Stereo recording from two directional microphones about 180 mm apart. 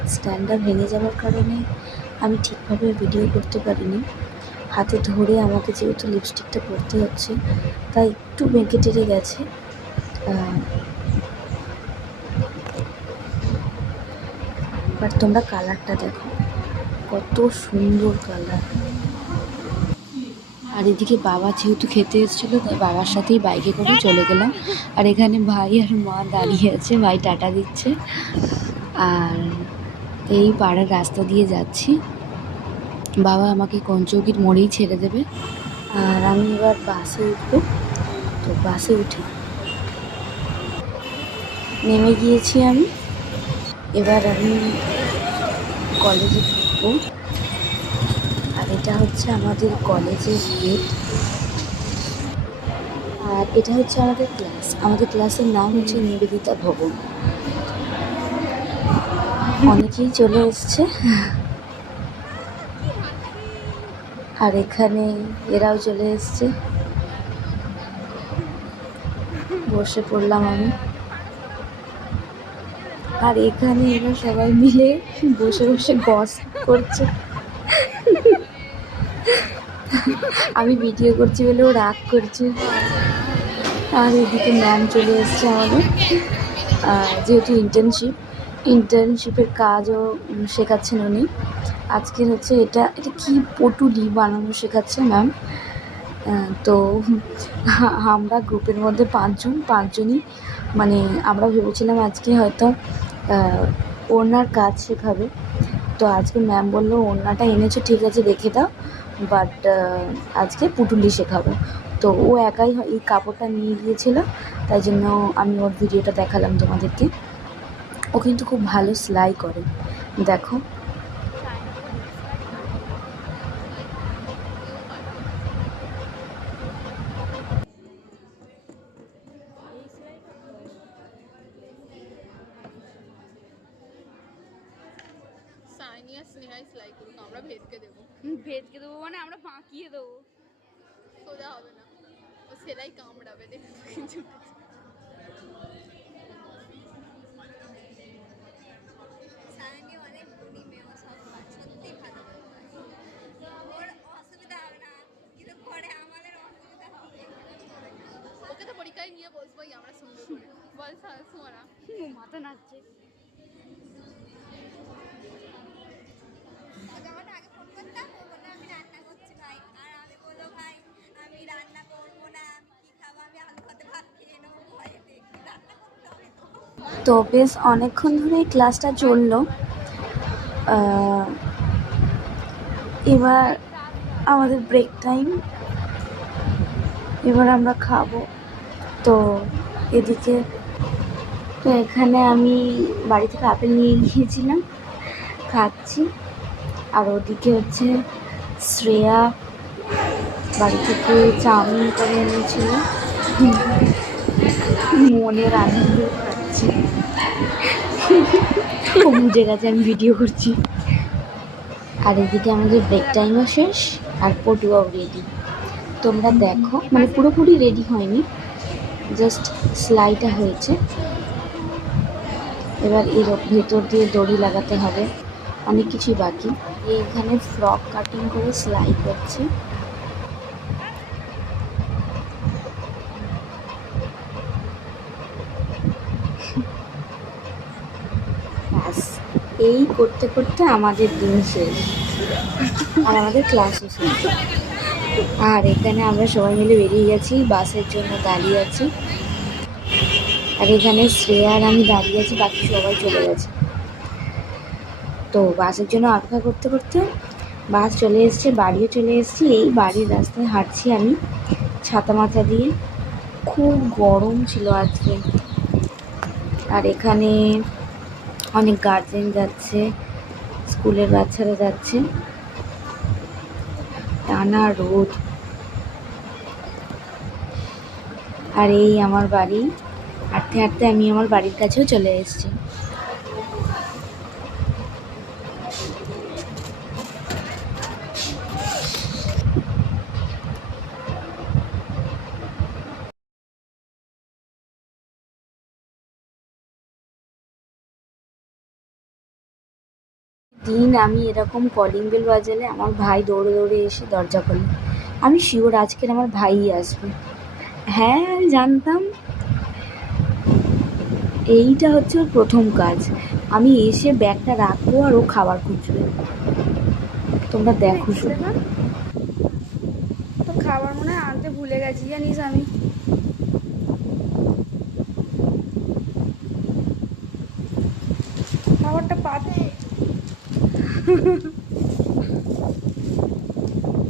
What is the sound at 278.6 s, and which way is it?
Speech, 10° right (ahead or behind).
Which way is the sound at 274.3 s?
10° right (ahead or behind).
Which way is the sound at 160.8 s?
5° left (ahead or behind).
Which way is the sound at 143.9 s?
5° right (ahead or behind).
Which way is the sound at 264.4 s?
10° right (ahead or behind).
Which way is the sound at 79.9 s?
20° right (ahead or behind).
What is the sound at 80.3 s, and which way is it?
Speech, 20° right (ahead or behind).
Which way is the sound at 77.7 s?
20° right (ahead or behind).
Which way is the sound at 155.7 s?
45° right (ahead or behind).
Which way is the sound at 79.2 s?
15° right (ahead or behind).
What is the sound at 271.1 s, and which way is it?
Speech, 10° right (ahead or behind).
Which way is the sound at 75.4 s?
20° right (ahead or behind).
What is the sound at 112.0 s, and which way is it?
Speech, 15° right (ahead or behind).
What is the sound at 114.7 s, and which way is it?
A woman's voice, 15° right (ahead or behind).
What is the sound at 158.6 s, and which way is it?
Chatter, 5° right (ahead or behind).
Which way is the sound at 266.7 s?
15° right (ahead or behind).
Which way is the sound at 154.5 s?
45° right (ahead or behind).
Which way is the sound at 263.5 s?
5° right (ahead or behind).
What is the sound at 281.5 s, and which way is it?
A woman's voice, 30° right (ahead or behind).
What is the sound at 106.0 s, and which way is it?
A woman's voice, 20° right (ahead or behind).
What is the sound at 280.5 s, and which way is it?
Speech, 10° right (ahead or behind).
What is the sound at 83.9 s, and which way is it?
Speech, 20° right (ahead or behind).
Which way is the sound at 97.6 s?
25° right (ahead or behind).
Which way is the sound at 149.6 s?
45° right (ahead or behind).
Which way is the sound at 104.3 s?
15° right (ahead or behind).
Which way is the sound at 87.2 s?
20° right (ahead or behind).